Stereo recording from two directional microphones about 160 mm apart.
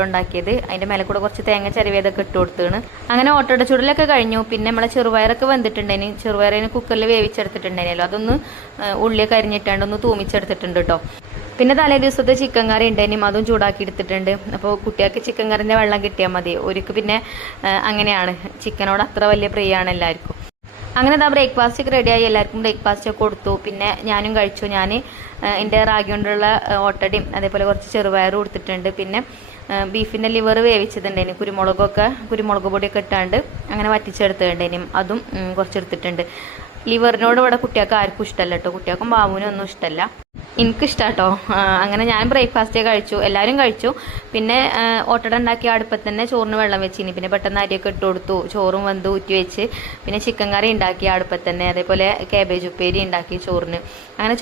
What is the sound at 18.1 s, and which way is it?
A woman's voice, 10° right (ahead or behind).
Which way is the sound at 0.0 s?
15° right (ahead or behind).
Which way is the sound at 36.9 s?
10° right (ahead or behind).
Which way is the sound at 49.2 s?
10° right (ahead or behind).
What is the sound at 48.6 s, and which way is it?
Speech, 35° right (ahead or behind).